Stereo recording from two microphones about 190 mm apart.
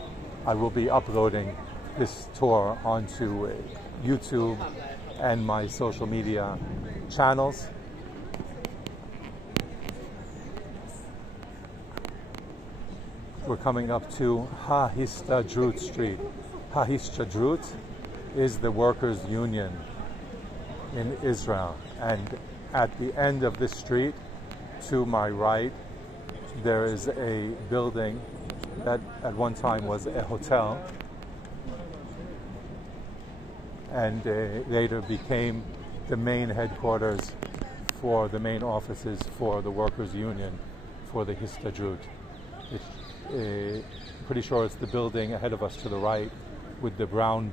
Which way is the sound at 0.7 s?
25° left (ahead or behind).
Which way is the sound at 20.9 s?
20° left (ahead or behind).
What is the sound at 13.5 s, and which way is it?
Speech, 25° left (ahead or behind).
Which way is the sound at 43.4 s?
25° left (ahead or behind).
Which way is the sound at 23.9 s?
25° left (ahead or behind).